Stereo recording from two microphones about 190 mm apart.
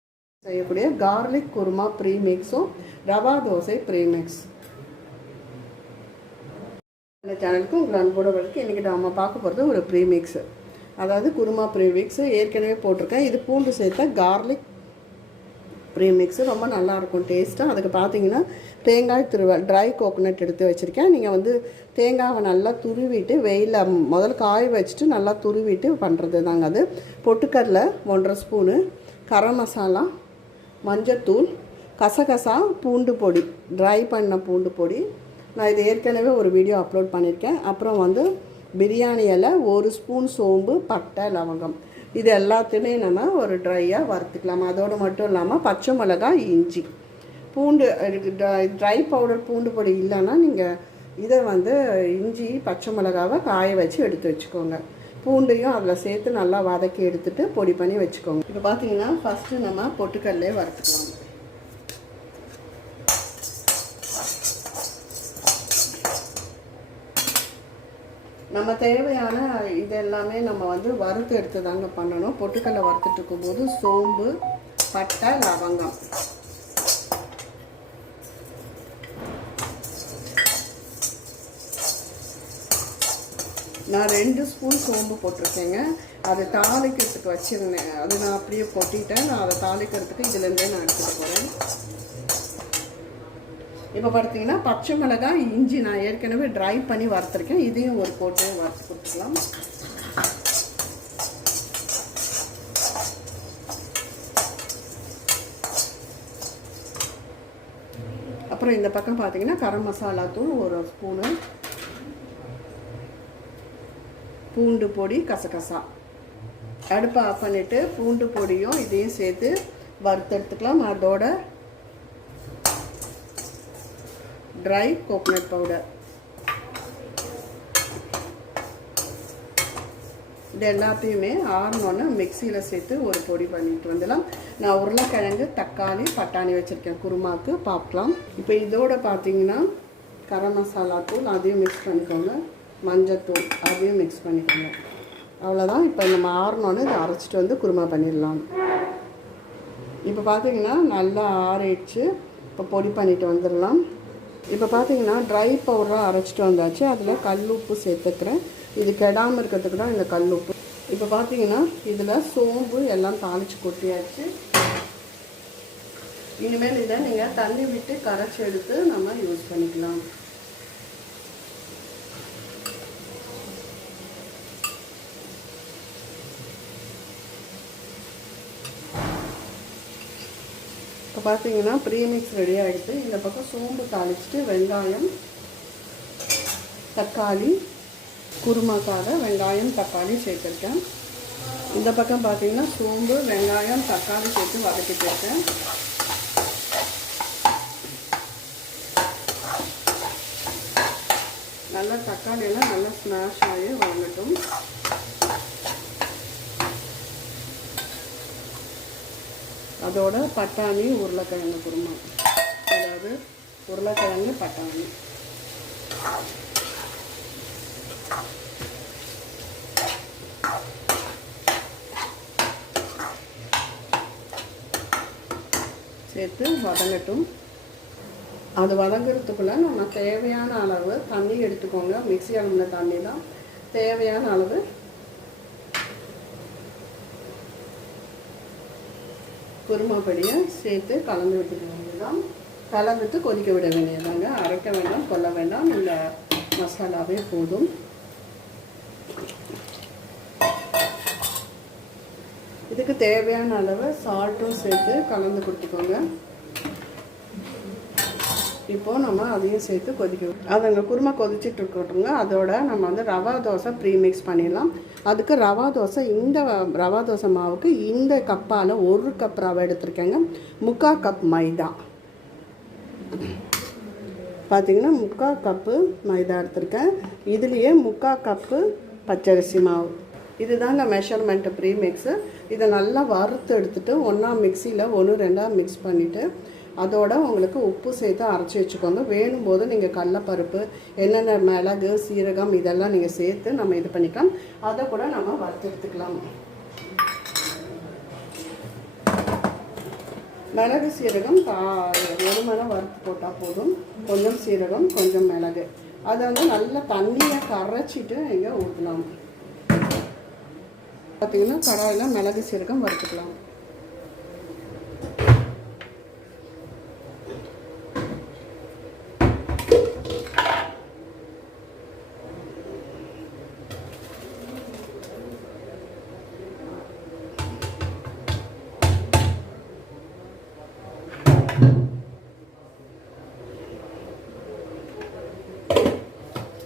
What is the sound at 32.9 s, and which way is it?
Speech, 15° left (ahead or behind).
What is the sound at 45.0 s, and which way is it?
A woman's voice, 10° left (ahead or behind).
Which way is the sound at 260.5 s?
5° left (ahead or behind).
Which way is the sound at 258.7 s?
30° left (ahead or behind).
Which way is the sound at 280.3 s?
5° right (ahead or behind).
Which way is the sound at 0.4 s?
15° left (ahead or behind).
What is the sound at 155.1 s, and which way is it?
Speech, 20° left (ahead or behind).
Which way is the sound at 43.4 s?
5° left (ahead or behind).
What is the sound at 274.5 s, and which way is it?
A woman's voice, 20° left (ahead or behind).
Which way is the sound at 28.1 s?
30° left (ahead or behind).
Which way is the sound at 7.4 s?
5° left (ahead or behind).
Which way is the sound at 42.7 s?
25° left (ahead or behind).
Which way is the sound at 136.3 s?
45° left (ahead or behind).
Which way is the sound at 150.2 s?
25° left (ahead or behind).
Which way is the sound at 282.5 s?
10° left (ahead or behind).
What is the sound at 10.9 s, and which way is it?
Speech, 15° left (ahead or behind).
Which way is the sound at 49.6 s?
20° left (ahead or behind).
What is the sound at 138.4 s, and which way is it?
A woman's voice, 40° left (ahead or behind).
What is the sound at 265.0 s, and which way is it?
A woman's voice, 30° left (ahead or behind).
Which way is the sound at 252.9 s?
Centre (ahead or behind).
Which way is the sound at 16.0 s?
15° left (ahead or behind).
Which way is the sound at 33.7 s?
25° left (ahead or behind).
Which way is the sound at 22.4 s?
25° left (ahead or behind).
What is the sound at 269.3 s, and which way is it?
A woman's voice, 25° left (ahead or behind).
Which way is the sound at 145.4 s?
30° left (ahead or behind).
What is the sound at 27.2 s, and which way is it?
Speech, 10° left (ahead or behind).